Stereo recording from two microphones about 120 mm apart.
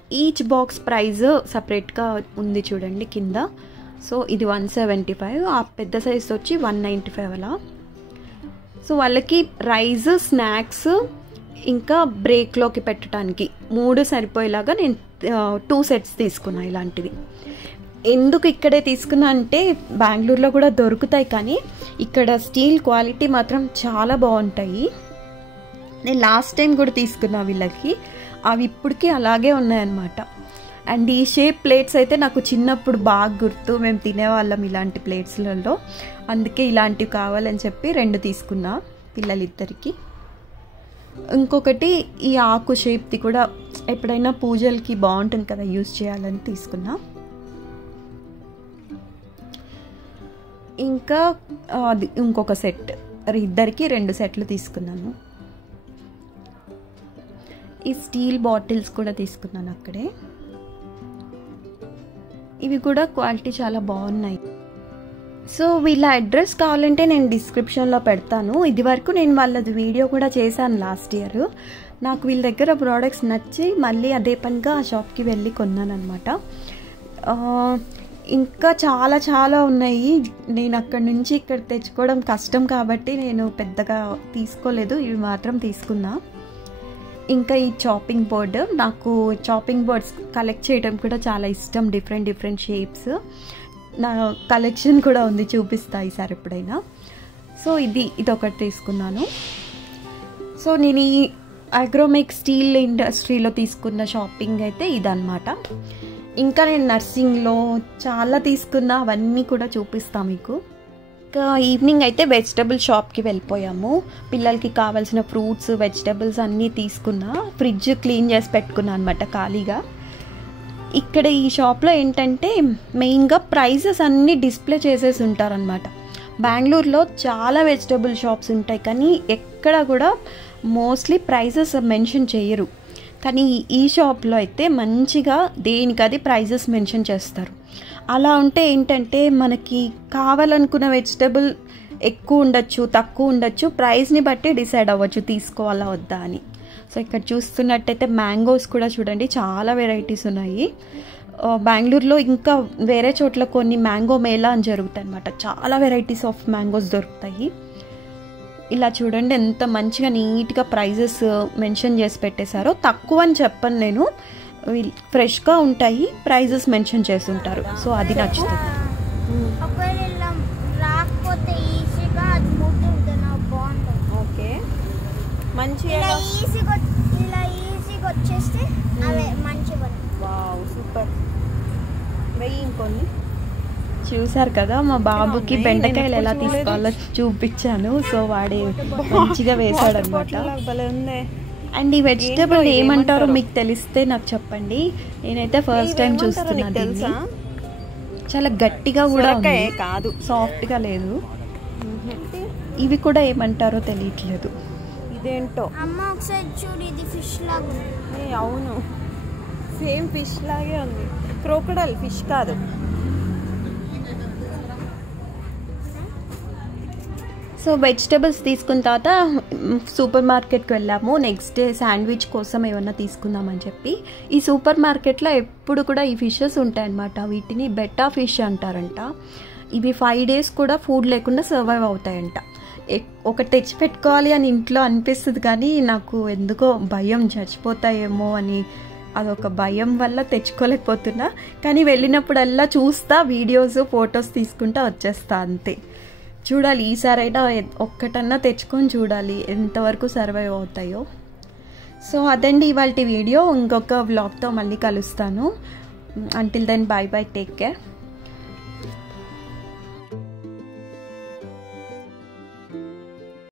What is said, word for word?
Each box price సపరేట్గా ఉంది చూడండి కింద. సో ఇది వన్ సెవెంటీ ఫైవ్, ఆ పెద్ద సైజ్ వచ్చి వన్ నైంటీ ఫైవ్ అలా. సో వాళ్ళకి రైస్, స్నాక్స్ ఇంకా బ్రేక్లోకి పెట్టడానికి మూడు సరిపోయేలాగా నేను టూ సెట్స్ తీసుకున్నాను ఇలాంటివి. ఎందుకు ఇక్కడే తీసుకున్నా అంటే బెంగళూరులో కూడా దొరుకుతాయి, కానీ ఇక్కడ స్టీల్ క్వాలిటీ మాత్రం చాలా బాగుంటాయి. నేను లాస్ట్ టైం కూడా తీసుకున్నా వీళ్ళకి, అవి ఇప్పటికీ అలాగే ఉన్నాయన్నమాట. అండ్ ఈ షేప్ ప్లేట్స్ అయితే నాకు చిన్నప్పుడు బాగా గుర్తు, మేము తినేవాళ్ళం ఇలాంటి ప్లేట్స్లలో. అందుకే ఇలాంటివి కావాలని చెప్పి రెండు తీసుకున్నా పిల్లలిద్దరికి. ఇంకొకటి ఈ ఆకు షేప్ది కూడా ఎప్పుడైనా పూజలకి బాగుంటుంది కదా యూజ్ చేయాలని తీసుకున్నా. ఇంకా అది ఇంకొక సెట్, ఇద్దరికి రెండు సెట్లు తీసుకున్నాను. ఈ స్టీల్ బాటిల్స్ కూడా తీసుకున్నాను అక్కడే. ఇవి కూడా క్వాలిటీ చాలా బాగున్నాయి. సో వీళ్ళ అడ్రస్ కావాలంటే నేను డిస్క్రిప్షన్లో పెడతాను. ఇది వరకు నేను వాళ్ళది వీడియో కూడా చేశాను లాస్ట్ ఇయర్. నాకు వీళ్ళ దగ్గర ప్రోడక్ట్స్ నచ్చి మళ్ళీ అదే పనిగా ఆ షాప్కి వెళ్ళి కొన్నాను అనమాట. ఇంకా చాలా చాలా ఉన్నాయి. నేను అక్కడి నుంచి ఇక్కడ తెచ్చుకోవడం కష్టం కాబట్టి నేను పెద్దగా తీసుకోలేదు, ఇవి మాత్రం తీసుకున్నా. ఇంకా ఈ చాపింగ్ బోర్డ్, నాకు చాపింగ్ బోర్డ్స్ కలెక్ట్ చేయడం కూడా చాలా ఇష్టం. డిఫరెంట్ డిఫరెంట్ షేప్స్ నా కలెక్షన్ కూడా ఉంది, చూపిస్తా ఈసారి ఎప్పుడైనా. సో ఇది ఇది ఒకటి తీసుకున్నాను. సో నేను ఈ అగ్రోమెక్ స్టీల్ ఇండస్ట్రీలో తీసుకున్న షాపింగ్ అయితే ఇదన్నమాట. ఇంకా నేను నర్సింగ్లో చాలా తీసుకున్నా, అవన్నీ కూడా చూపిస్తా మీకు. ఇంకా ఈవినింగ్ అయితే వెజిటబుల్ షాప్కి వెళ్ళిపోయాము. పిల్లలకి కావాల్సిన ఫ్రూట్స్, వెజిటబుల్స్ అన్నీ తీసుకున్నా. ఫ్రిడ్జ్ క్లీన్ చేసి పెట్టుకున్నా అనమాట ఖాళీగా. ఇక్కడ ఈ షాప్లో ఏంటంటే మెయిన్గా ప్రైజెస్ అన్నీ డిస్ప్లే చేసేసి ఉంటారనమాట. బెంగళూరులో చాలా వెజిటబుల్ షాప్స్ ఉంటాయి, కానీ ఎక్కడ కూడా మోస్ట్లీ ప్రైజెస్ మెన్షన్ చేయరు. కానీ ఈ షాప్లో అయితే మంచిగా దేనికది ప్రైజెస్ మెన్షన్ చేస్తారు. అలా ఉంటే ఏంటంటే మనకి కావాలనుకున్న వెజిటబుల్ ఎక్కువ ఉండొచ్చు, తక్కువ ఉండొచ్చు, ప్రైస్ని బట్టి డిసైడ్ అవ్వచ్చు తీసుకోవాలా వద్దా అని. సో ఇక్కడ చూస్తున్నట్టయితే మ్యాంగోస్ కూడా చూడండి, చాలా వెరైటీస్ ఉన్నాయి. బెంగళూరులో ఇంకా వేరే చోట్ల కొన్ని మ్యాంగో మేళా అని జరుగుతాయి అనమాట. చాలా వెరైటీస్ ఆఫ్ మ్యాంగోస్ దొరుకుతాయి. ఇలా చూడండి ఎంత మంచిగా నీట్గా ప్రైజెస్ మెన్షన్ చేసి పెట్టేశారో. తక్కువ అని చెప్పను నేను, ఫ్రెష్గా ఉంటాయి, ప్రైజెస్ మెన్షన్ చేసి ఉంటారు. సో అది నచ్చుతుంది. ఓకే, మంచిగా సూపర్. వెయ్యి ఇంకొన్ని చూసారు కదా, మా బాబుకి బెండకాయలు ఎలా తీసుకోవాలో చూపించాను. సో వాడే మంచిగా వేసాడు అనమాట. అండ్ ఈ వెజిటబుల్ ఏమంటారో మీకు తెలిస్తే నాకు చెప్పండి. నేనైతే ఫస్ట్ టైం చూస్తున్నాను దీన్ని. చాలా గట్టిగా కూడా కాదు, సాఫ్ట్గా లేదు. ఇవి కూడా ఏమంటారో తెలియట్లేదు. ఇదేంటో అమ్మ ఒకసారి చూడు, ఇది ఫిష్ లాగా. అవును, సేమ్ ఫిష్ లాగే ఉంది. క్రోకడైల్ ఫిష్ కాదు. సో వెజిటబుల్స్ తీసుకున్న తర్వాత సూపర్ మార్కెట్కి వెళ్ళాము. నెక్స్ట్ డే శాండ్విచ్ కోసం ఏమన్నా తీసుకుందామని చెప్పి. ఈ సూపర్ మార్కెట్లో ఎప్పుడు కూడా ఈ ఫిషెస్ ఉంటాయన్నమాట. వీటిని బెటా ఫిష్ అంటారంట. ఇవి ఫైవ్ డేస్ కూడా ఫుడ్ లేకుండా సర్వైవ్ అవుతాయంట. ఒకటి తెచ్చి పెట్టుకోవాలి అని ఇంట్లో అనిపిస్తుంది, కానీ నాకు ఎందుకో భయం, చచ్చిపోతాయేమో అని అదొక భయం వల్ల తెచ్చుకోలేకపోతున్నా. కానీ వెళ్ళినప్పుడల్లా చూస్తా, వీడియోస్, ఫొటోస్ తీసుకుంటా వచ్చేస్తా అంతే. చూడాలి ఈసారైనా ఒక్కటన్నా తెచ్చుకొని చూడాలి ఎంతవరకు సర్వైవ్ అవుతాయో. సో అదండి ఇవాల్టి వీడియో. ఇంకొక వ్లాగ్తో మళ్ళీ కలుస్తాను. Until then bye bye, take care.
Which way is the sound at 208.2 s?
Centre (ahead or behind).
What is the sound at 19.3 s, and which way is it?
A woman's voice, 30° right (ahead or behind).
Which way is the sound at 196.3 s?
30° right (ahead or behind).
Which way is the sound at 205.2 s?
Centre (ahead or behind).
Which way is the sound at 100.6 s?
20° right (ahead or behind).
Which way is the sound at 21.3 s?
35° right (ahead or behind).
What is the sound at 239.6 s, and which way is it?
A woman's voice, 20° right (ahead or behind).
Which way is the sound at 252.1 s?
25° right (ahead or behind).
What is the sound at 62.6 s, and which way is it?
A woman's voice, 15° right (ahead or behind).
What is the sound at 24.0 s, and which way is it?
Speech, 15° right (ahead or behind).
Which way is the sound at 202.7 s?
20° right (ahead or behind).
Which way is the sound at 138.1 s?
15° right (ahead or behind).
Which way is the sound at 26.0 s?
25° right (ahead or behind).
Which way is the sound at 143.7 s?
20° right (ahead or behind).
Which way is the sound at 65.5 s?
5° right (ahead or behind).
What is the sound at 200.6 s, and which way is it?
A woman's voice, 20° right (ahead or behind).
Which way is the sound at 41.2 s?
25° right (ahead or behind).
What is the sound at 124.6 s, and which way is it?
A woman's voice, 15° right (ahead or behind).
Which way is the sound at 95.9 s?
25° right (ahead or behind).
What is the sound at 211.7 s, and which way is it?
A woman's voice, 25° right (ahead or behind).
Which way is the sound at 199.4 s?
Centre (ahead or behind).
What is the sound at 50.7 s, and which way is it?
Speech, 20° right (ahead or behind).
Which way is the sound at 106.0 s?
25° right (ahead or behind).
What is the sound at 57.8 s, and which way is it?
A woman's voice, 15° right (ahead or behind).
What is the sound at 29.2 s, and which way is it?
A woman's voice, 10° right (ahead or behind).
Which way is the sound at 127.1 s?
5° left (ahead or behind).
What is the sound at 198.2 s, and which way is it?
A woman's voice, 20° right (ahead or behind).